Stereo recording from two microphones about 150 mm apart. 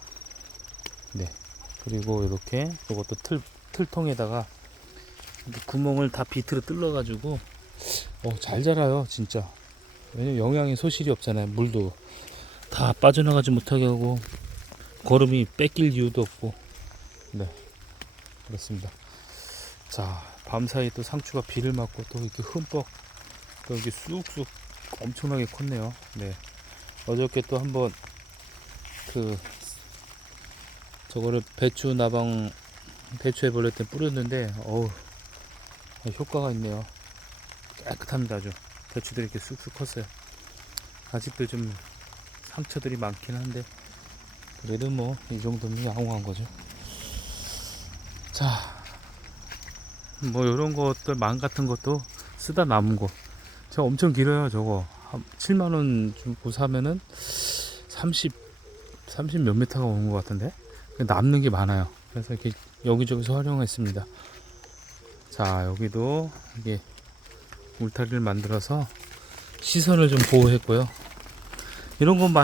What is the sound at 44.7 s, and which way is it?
Speech, 40° right (ahead or behind).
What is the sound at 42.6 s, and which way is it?
Speech, 15° right (ahead or behind).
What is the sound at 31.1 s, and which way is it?
Speech, 40° right (ahead or behind).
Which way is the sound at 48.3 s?
30° right (ahead or behind).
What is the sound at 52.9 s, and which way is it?
Speech, 20° right (ahead or behind).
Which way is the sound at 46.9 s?
35° right (ahead or behind).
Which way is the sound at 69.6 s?
35° right (ahead or behind).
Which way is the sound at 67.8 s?
15° right (ahead or behind).